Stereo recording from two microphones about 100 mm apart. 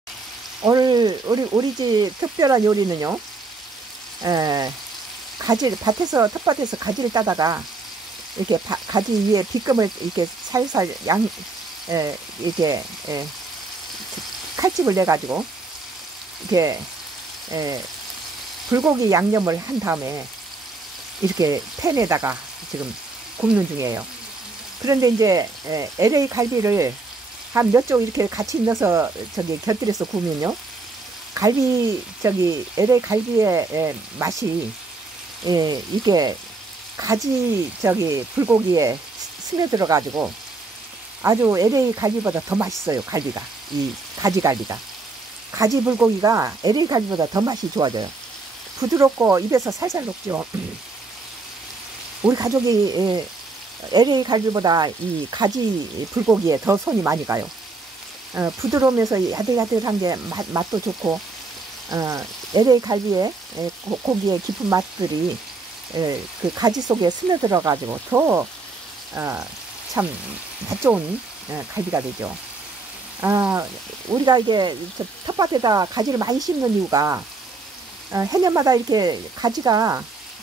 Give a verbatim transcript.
오늘 우리 우리 집 특별한 요리는요, 에, 가지 밭에서 텃밭에서 가지를 따다가 이렇게 바, 가지 위에 빗금을 이렇게 살살 양 에, 이렇게 에, 칼집을 내 가지고 이렇게 에, 불고기 양념을 한 다음에 이렇게 팬에다가 지금 굽는 중이에요. 그런데 이제 에, 엘에이 갈비를 한 몇 쪽 이렇게 같이 넣어서 저기 곁들여서 구우면요, 갈비 저기 엘에이 갈비의 에, 맛이 에, 이게 가지 저기 불고기에 스며들어 가지고 아주 엘에이 갈비보다 더 맛있어요. 갈비가, 이 가지 갈비가, 가지 불고기가 엘에이 갈비보다 더 맛이 좋아져요. 부드럽고 입에서 살살 녹죠. 우리 가족이 에, 엘에이 갈비보다 이 가지 불고기에 더 손이 많이 가요. 어, 부드러우면서 야들야들한 게 맛, 맛도 좋고, 어, 엘에이 갈비의 에, 고, 고기의 깊은 맛들이 에, 그 가지 속에 스며들어 가지고 더 어, 참 맛 좋은 에, 갈비가 되죠. 아, 우리가 이게 저 텃밭에다 가지를 많이 심는 이유가, 어, 해년마다 이렇게 가지가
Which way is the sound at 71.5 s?
25° right (ahead or behind).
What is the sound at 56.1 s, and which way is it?
Speech, 25° right (ahead or behind).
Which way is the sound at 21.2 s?
40° right (ahead or behind).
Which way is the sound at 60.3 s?
40° right (ahead or behind).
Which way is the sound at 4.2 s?
40° right (ahead or behind).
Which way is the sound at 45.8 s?
15° right (ahead or behind).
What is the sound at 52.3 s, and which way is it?
Speech, 35° right (ahead or behind).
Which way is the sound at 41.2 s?
35° right (ahead or behind).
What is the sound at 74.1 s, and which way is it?
Speech, 45° right (ahead or behind).